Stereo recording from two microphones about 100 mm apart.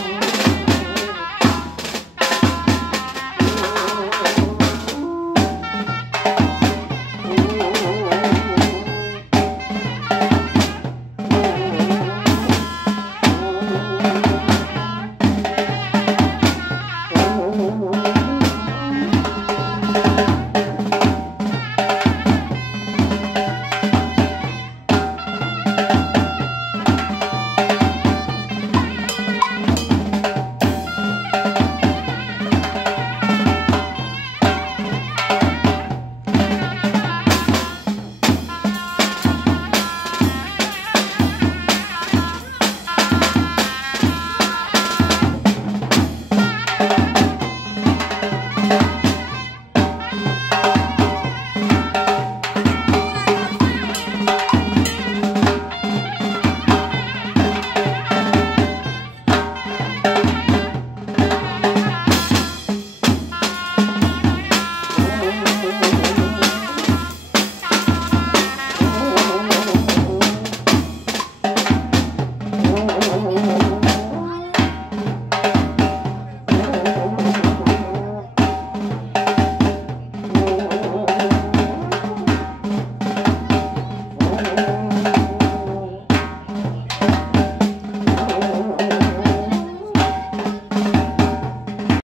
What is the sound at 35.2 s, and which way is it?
Music, 5° right (ahead or behind).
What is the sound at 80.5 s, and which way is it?
Music, 10° right (ahead or behind).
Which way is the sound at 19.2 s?
25° right (ahead or behind).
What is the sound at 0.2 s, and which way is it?
Drum, centre (ahead or behind).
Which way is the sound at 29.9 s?
5° right (ahead or behind).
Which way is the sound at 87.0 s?
5° right (ahead or behind).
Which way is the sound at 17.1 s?
15° right (ahead or behind).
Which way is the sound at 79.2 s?
5° right (ahead or behind).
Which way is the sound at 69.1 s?
Centre (ahead or behind).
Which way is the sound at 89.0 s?
Centre (ahead or behind).